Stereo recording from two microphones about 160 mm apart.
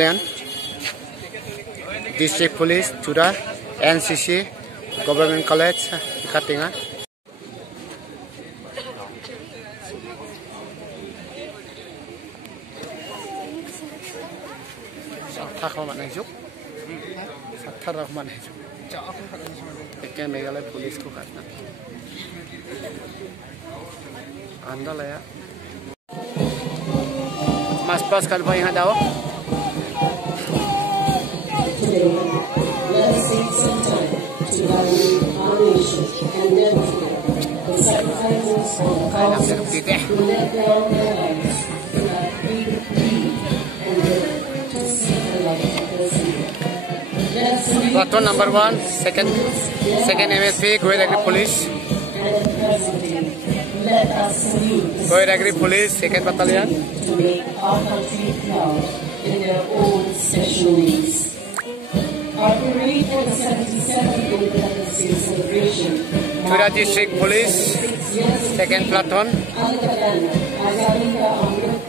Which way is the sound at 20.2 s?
Centre (ahead or behind).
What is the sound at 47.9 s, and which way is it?
Speech, centre (ahead or behind).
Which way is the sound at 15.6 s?
20° right (ahead or behind).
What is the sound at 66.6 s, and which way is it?
Speech, centre (ahead or behind).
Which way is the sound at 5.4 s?
5° left (ahead or behind).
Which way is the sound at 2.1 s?
15° left (ahead or behind).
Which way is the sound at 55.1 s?
5° left (ahead or behind).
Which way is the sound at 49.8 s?
Centre (ahead or behind).